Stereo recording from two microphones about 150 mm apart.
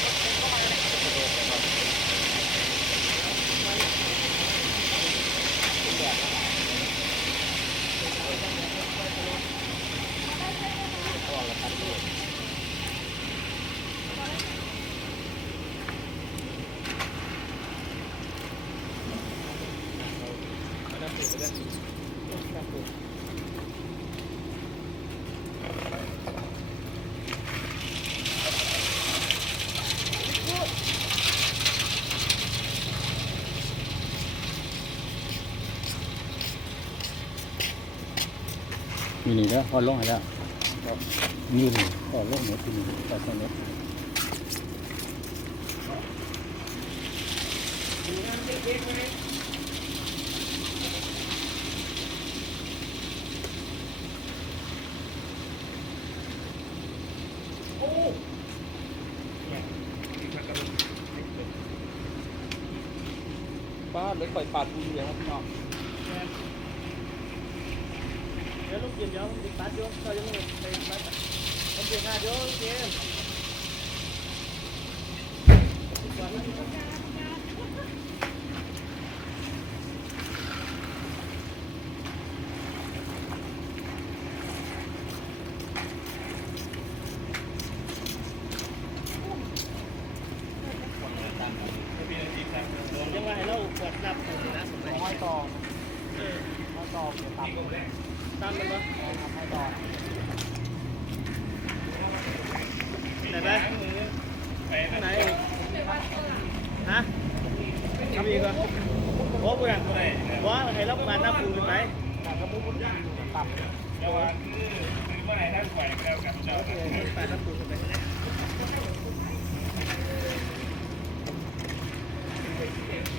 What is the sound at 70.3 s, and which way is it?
Speech, 5° right (ahead or behind).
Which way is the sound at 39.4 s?
45° left (ahead or behind).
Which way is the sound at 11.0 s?
5° right (ahead or behind).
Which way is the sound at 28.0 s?
Centre (ahead or behind).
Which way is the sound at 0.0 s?
Centre (ahead or behind).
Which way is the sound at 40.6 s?
25° left (ahead or behind).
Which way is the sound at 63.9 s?
5° left (ahead or behind).